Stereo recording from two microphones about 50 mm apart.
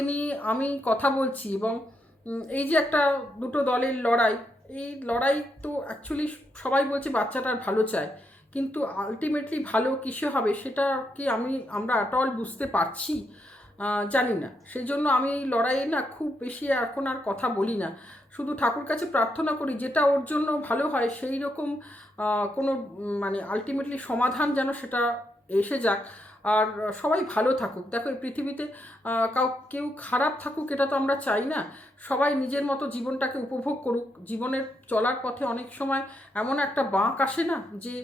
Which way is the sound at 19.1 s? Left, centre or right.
Left.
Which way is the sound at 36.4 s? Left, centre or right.
Left.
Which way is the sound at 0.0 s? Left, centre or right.
Left.